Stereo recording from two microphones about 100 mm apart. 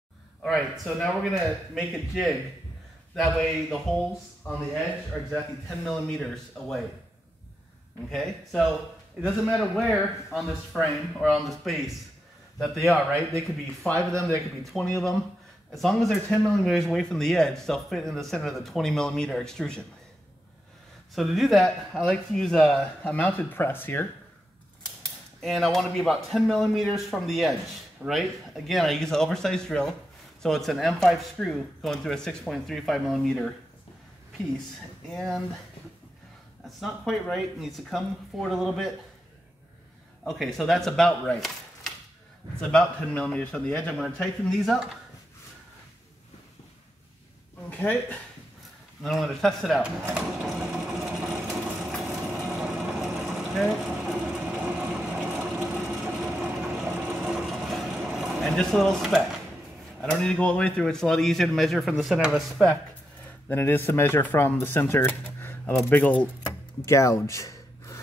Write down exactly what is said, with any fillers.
All right, so now we're gonna make a jig. That way the holes on the edge are exactly ten millimeters away. Okay, so it doesn't matter where on this frame or on this base that they are, right? They could be five of them, there could be twenty of them. As long as they're ten millimeters away from the edge, they'll fit in the center of the twenty millimeter extrusion. So to do that, I like to use a, a mounted press here. And I want to be about ten millimeters from the edge, right? Again, I use an oversized drill. So it's an M five screw going through a six point three five millimeter piece. And that's not quite right. It needs to come forward a little bit. Okay, so that's about right. It's about ten millimeters from the edge. I'm going to tighten these up. Okay, and then I'm going to test it out. Okay. And just a little speck. I don't need to go all the way through. It's a lot easier to measure from the center of a speck than it is to measure from the center of a big old gouge.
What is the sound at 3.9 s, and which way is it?
Speech, centre (ahead or behind).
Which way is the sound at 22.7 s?
15° left (ahead or behind).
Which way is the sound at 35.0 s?
5° left (ahead or behind).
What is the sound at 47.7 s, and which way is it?
Speech, 15° left (ahead or behind).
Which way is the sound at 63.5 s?
20° left (ahead or behind).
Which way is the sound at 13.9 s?
30° right (ahead or behind).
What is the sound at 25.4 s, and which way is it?
Speech, centre (ahead or behind).